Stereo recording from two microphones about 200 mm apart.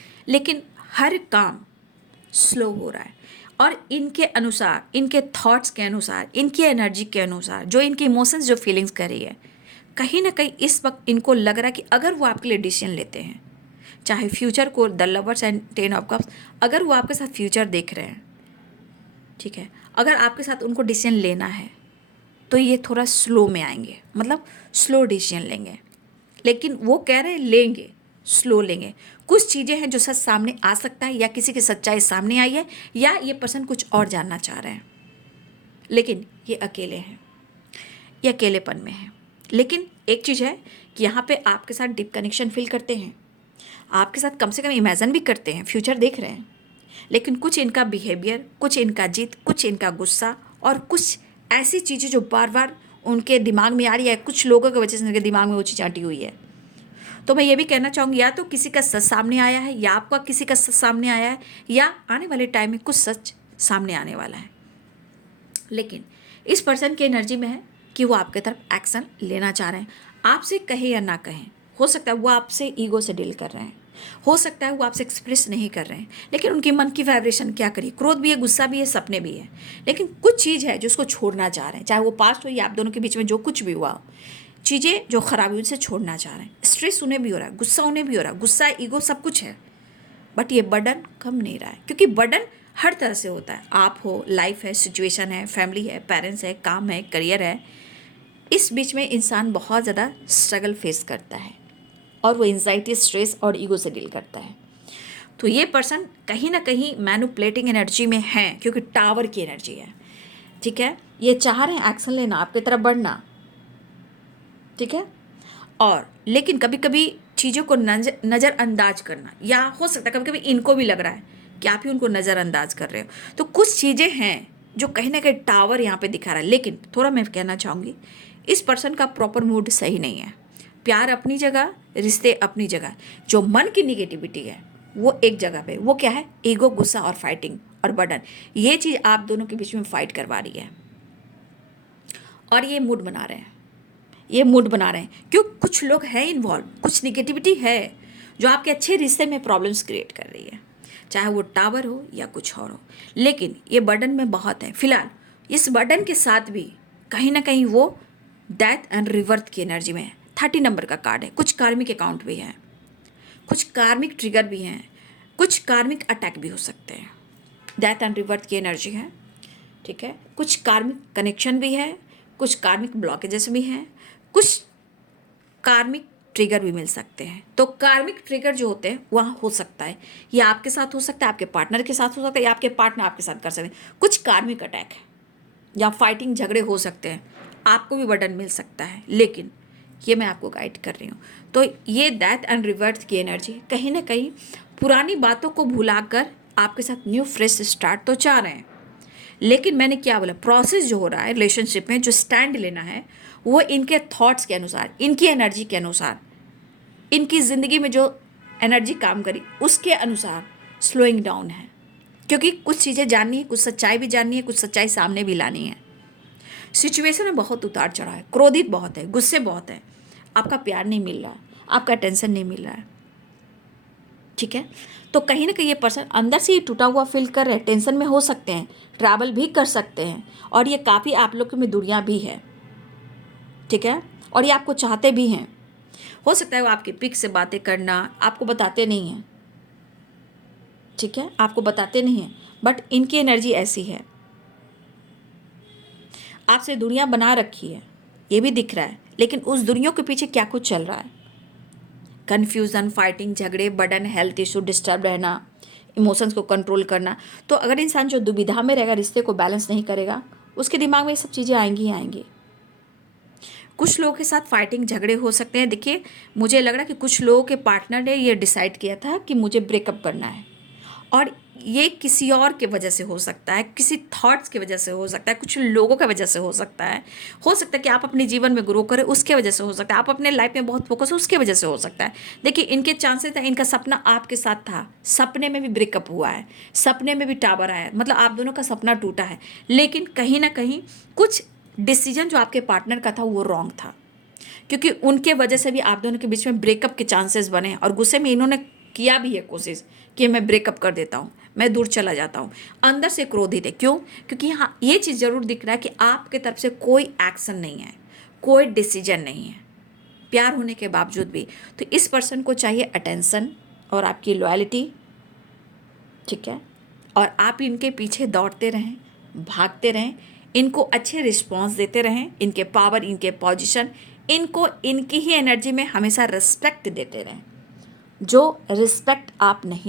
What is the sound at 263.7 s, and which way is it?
A woman's voice, 45° right (ahead or behind).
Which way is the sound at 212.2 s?
40° right (ahead or behind).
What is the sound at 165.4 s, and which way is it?
Speech, 45° right (ahead or behind).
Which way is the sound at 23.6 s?
45° right (ahead or behind).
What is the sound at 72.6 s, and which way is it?
Speech, 30° right (ahead or behind).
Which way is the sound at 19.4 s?
45° right (ahead or behind).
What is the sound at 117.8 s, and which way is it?
A woman's voice, 45° right (ahead or behind).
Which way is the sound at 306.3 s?
45° right (ahead or behind).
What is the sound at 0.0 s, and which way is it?
A woman's voice, 45° right (ahead or behind).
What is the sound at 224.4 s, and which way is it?
A woman's voice, 35° right (ahead or behind).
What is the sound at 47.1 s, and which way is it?
A woman's voice, 45° right (ahead or behind).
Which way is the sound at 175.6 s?
45° right (ahead or behind).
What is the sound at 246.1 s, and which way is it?
A woman's voice, 35° right (ahead or behind).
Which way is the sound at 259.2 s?
20° right (ahead or behind).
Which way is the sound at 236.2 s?
45° right (ahead or behind).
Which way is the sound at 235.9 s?
30° right (ahead or behind).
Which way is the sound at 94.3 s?
45° right (ahead or behind).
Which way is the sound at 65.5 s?
50° right (ahead or behind).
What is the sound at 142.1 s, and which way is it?
A woman's voice, 45° right (ahead or behind).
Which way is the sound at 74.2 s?
45° right (ahead or behind).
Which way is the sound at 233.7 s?
30° right (ahead or behind).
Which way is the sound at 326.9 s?
25° right (ahead or behind).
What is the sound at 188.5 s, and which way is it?
A woman's voice, 50° right (ahead or behind).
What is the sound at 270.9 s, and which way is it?
A woman's voice, 40° right (ahead or behind).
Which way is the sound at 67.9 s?
50° right (ahead or behind).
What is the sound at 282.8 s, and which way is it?
A woman's voice, 45° right (ahead or behind).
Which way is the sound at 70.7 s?
45° right (ahead or behind).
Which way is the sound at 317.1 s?
35° right (ahead or behind).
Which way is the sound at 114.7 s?
25° right (ahead or behind).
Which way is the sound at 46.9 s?
30° right (ahead or behind).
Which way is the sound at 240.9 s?
25° right (ahead or behind).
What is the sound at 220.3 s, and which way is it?
A woman's voice, 45° right (ahead or behind).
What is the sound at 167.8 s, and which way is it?
A woman's voice, 40° right (ahead or behind).